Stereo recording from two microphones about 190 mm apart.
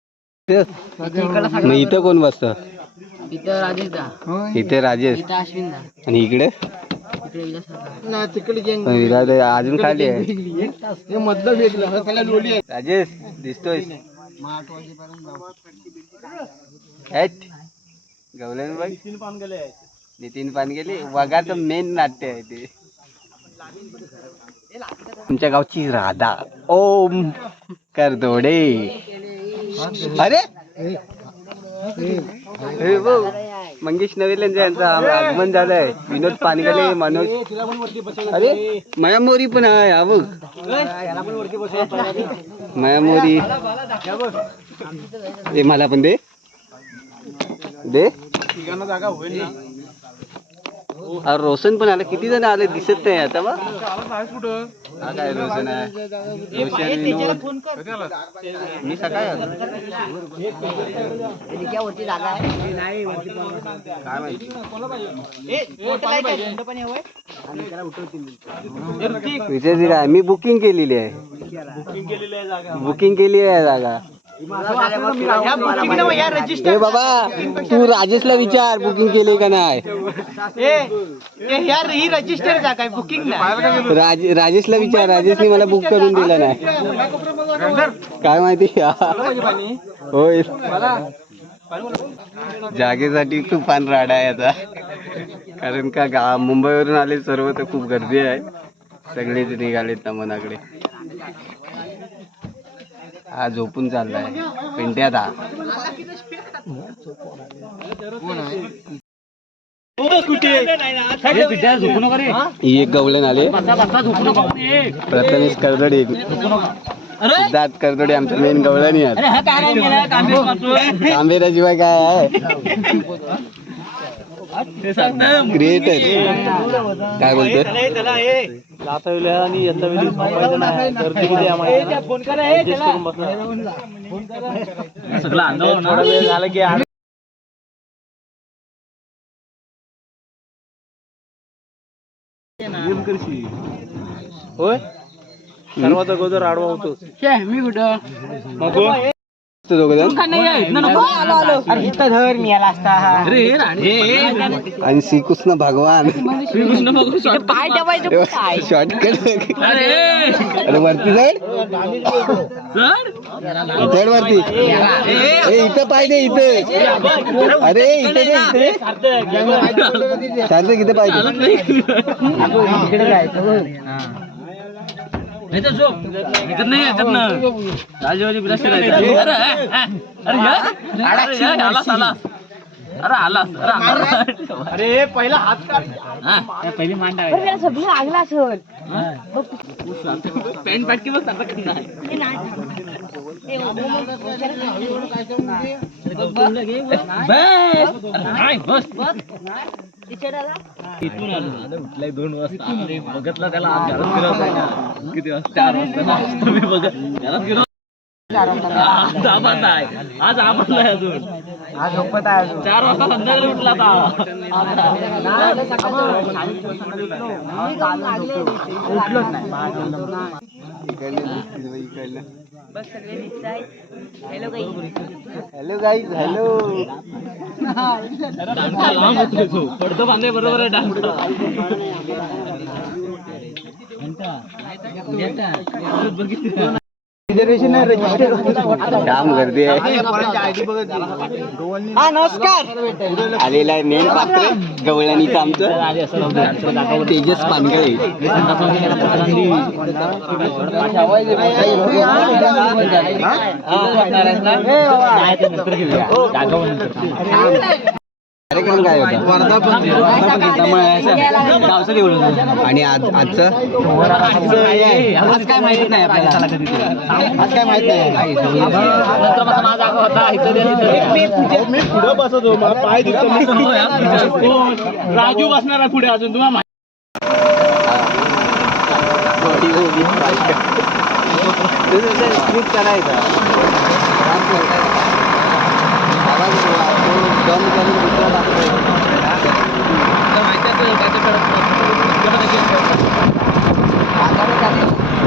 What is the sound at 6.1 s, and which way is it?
Speech, 40° left (ahead or behind).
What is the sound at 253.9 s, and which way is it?
A man's voice, 50° right (ahead or behind).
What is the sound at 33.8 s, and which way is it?
Speech, 10° right (ahead or behind).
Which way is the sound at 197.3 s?
60° left (ahead or behind).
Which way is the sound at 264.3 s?
50° left (ahead or behind).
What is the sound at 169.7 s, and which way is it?
Speech, 65° left (ahead or behind).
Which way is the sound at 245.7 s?
Centre (ahead or behind).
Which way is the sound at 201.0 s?
45° left (ahead or behind).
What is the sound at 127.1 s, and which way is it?
Speech, 50° right (ahead or behind).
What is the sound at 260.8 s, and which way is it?
A man's voice, 60° left (ahead or behind).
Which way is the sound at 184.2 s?
15° left (ahead or behind).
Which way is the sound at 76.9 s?
25° right (ahead or behind).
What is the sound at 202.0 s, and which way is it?
Speech, 55° left (ahead or behind).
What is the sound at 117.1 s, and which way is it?
Speech, 20° left (ahead or behind).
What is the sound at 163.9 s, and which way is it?
A man's voice, 65° right (ahead or behind).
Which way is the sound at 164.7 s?
55° left (ahead or behind).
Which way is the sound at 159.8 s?
70° left (ahead or behind).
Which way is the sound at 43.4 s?
45° left (ahead or behind).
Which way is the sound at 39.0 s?
55° right (ahead or behind).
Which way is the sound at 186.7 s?
45° left (ahead or behind).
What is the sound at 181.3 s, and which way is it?
Speech, 5° left (ahead or behind).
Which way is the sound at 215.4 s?
25° left (ahead or behind).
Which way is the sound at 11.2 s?
50° left (ahead or behind).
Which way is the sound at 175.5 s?
65° left (ahead or behind).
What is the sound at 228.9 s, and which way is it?
Speech, 35° left (ahead or behind).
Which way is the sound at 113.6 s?
60° left (ahead or behind).